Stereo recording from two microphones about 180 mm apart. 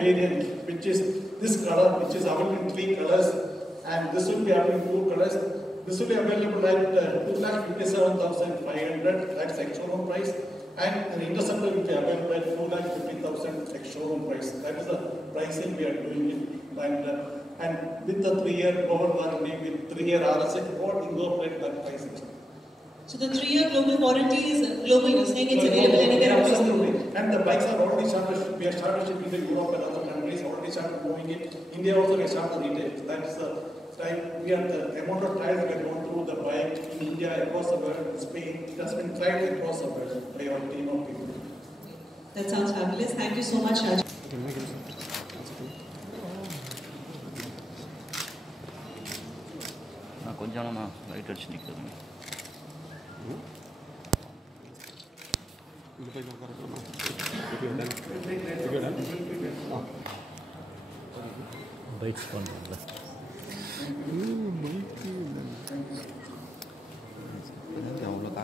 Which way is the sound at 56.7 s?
Centre (ahead or behind).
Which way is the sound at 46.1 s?
Centre (ahead or behind).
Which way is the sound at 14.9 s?
Centre (ahead or behind).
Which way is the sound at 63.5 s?
55° right (ahead or behind).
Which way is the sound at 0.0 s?
Centre (ahead or behind).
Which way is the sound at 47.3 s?
Centre (ahead or behind).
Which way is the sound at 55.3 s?
Centre (ahead or behind).